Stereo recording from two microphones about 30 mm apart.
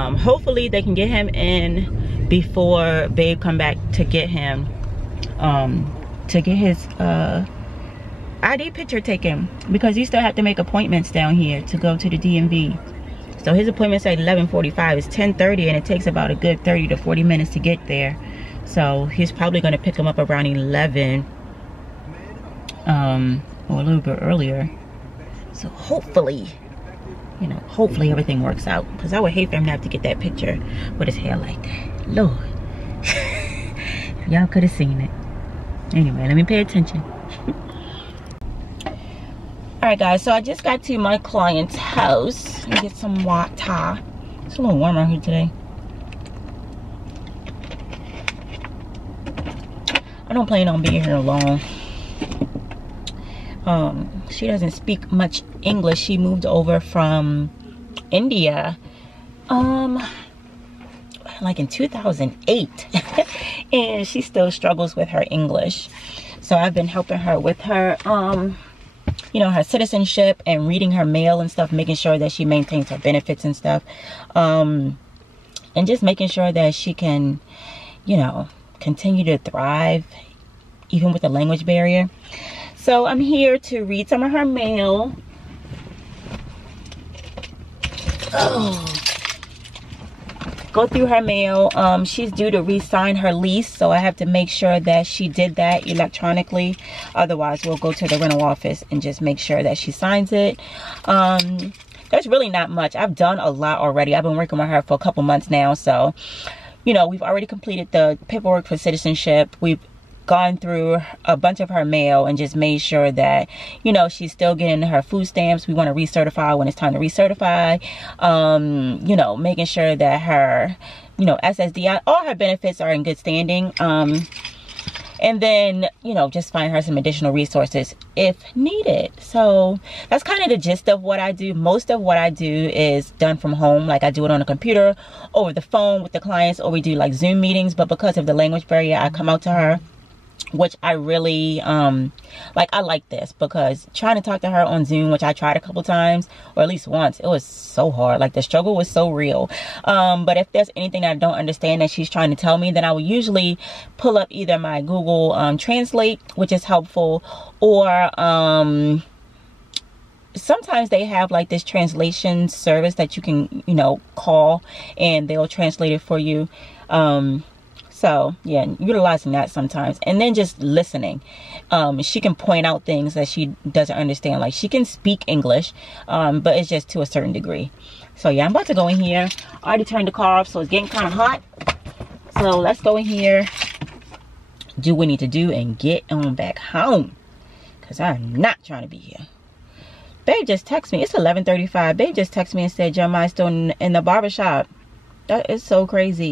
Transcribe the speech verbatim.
Um, hopefully they can get him in before Babe come back to get him, um, to get his uh, I D picture taken, because he still have to make appointments down here to go to the D M V. So his appointment's at eleven forty-five. It's ten thirty, and it takes about a good thirty to forty minutes to get there. So he's probably going to pick him up around eleven, um, or a little bit earlier. So hopefully, you know, hopefully everything works out, because I would hate for him to have to get that picture with his hair like that. Lord. Y'all could have seen it. Anyway, let me pay attention. Alright guys, so I just got to my client's house and get some water. It's a little warmer here today. I don't plan on being here long. Um, she doesn't speak much English. She moved over from India um, like in two thousand eight. And she still struggles with her English. So I've been helping her with her, um, you know, her citizenship and reading her mail and stuff, making sure that she maintains her benefits and stuff. Um, and just making sure that she can, you know, continue to thrive even with the language barrier. So I'm here to read some of her mail. Oh. Go through her mail. Um, she's due to re-sign her lease, so I have to make sure that she did that electronically. Otherwise, we'll go to the rental office and just make sure that she signs it. Um, there's really not much. I've done a lot already. I've been working with her for a couple months now, so you know, we've already completed the paperwork for citizenship. We've gone through a bunch of her mail and just made sure that, you know, she's still getting her food stamps. We want to recertify when it's time to recertify. Um, you know, making sure that her, you know, S S D I, all her benefits are in good standing. Um, and then, you know, just find her some additional resources if needed. So that's kind of the gist of what I do. Most of what I do is done from home. Like I do it on a computer, over the phone with the clients, or we do like Zoom meetings. But because of the language barrier, I come out to her, which I really um like. I like this because trying to talk to her on Zoom, which I tried a couple times, or at least once, it was so hard. Like the struggle was so real. Um but if there's anything that I don't understand that she's trying to tell me, then I will usually pull up either my Google um Translate, which is helpful, or um sometimes they have like this translation service that you can, you know, call and they'll translate it for you. um So yeah, utilizing that sometimes, and then just listening. Um, she can point out things that she doesn't understand. Like she can speak English, um, but it's just to a certain degree. So yeah, I'm about to go in here. I already turned the car off, so it's getting kind of hot. So let's go in here, do what we need to do, and get on back home. Cause I'm not trying to be here. Babe just texted me. It's eleven thirty-five. Babe just texted me and said Jeremiah's still in, in the barbershop. That is so crazy.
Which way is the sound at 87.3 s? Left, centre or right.
Centre.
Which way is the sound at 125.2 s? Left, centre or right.
Centre.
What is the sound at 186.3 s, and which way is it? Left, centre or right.
Speech, centre.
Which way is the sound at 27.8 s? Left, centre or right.
Right.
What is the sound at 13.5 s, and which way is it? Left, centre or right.
Speech, centre.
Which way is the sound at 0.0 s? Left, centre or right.
Centre.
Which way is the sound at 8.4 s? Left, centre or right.
Centre.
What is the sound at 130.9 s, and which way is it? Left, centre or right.
Speech, centre.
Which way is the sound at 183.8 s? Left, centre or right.
Centre.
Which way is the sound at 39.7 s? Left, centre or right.
Centre.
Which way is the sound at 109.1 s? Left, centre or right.
Centre.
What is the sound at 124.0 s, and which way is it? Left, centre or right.
Keys jangling, right.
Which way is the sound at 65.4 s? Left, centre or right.
Centre.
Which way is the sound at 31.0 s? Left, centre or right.
Right.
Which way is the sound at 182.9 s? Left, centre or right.
Centre.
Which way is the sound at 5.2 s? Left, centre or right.
Right.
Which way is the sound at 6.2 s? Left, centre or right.
Right.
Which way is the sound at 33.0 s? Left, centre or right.
Right.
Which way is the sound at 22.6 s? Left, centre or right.
Right.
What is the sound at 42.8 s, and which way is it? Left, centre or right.
Speech, centre.